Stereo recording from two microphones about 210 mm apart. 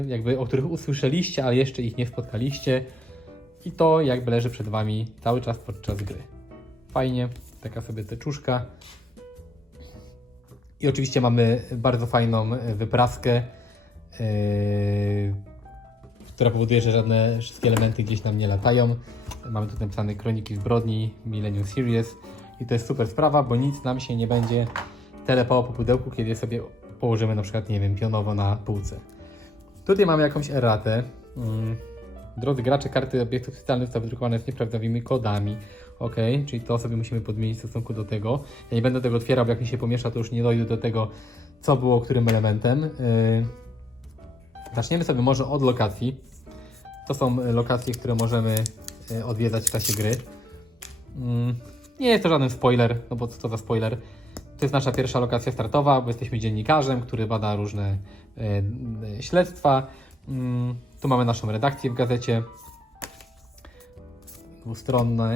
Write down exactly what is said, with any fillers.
jakby o których usłyszeliście, ale jeszcze ich nie spotkaliście. I to jakby leży przed Wami cały czas podczas gry. Fajnie, taka sobie teczuszka. I oczywiście mamy bardzo fajną wypraskę, yy, która powoduje, że żadne wszystkie elementy gdzieś nam nie latają. Mamy tu napisane Kroniki Zbrodni, Millennium Series. I to jest super sprawa, bo nic nam się nie będzie telepało po pudełku, kiedy sobie położymy na przykład, nie wiem, pionowo na półce. Tutaj mamy jakąś erratę. Hmm. Drodzy gracze, karty obiektów specjalnych zostały wydrukowane z nieprawdziwymi kodami. Ok, czyli to sobie musimy podmienić w stosunku do tego. Ja nie będę tego otwierał, bo jak mi się pomiesza, to już nie dojdę do tego, co było którym elementem. Yy... Zaczniemy sobie może od lokacji. To są lokacje, które możemy odwiedzać w czasie gry. Yy... Nie jest to żaden spoiler, no bo co to za spoiler? To jest nasza pierwsza lokacja startowa, bo jesteśmy dziennikarzem, który bada różne yy, śledztwa. Yy... Tu mamy naszą redakcję w gazecie. Dwustronne.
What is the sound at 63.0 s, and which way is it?
Music, 10° left (ahead or behind).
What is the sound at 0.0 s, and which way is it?
Speech, 5° left (ahead or behind).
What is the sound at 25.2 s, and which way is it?
Speech, 10° left (ahead or behind).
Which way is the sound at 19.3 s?
5° left (ahead or behind).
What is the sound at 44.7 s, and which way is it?
Speech, 15° left (ahead or behind).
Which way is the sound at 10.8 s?
15° left (ahead or behind).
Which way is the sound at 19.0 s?
15° left (ahead or behind).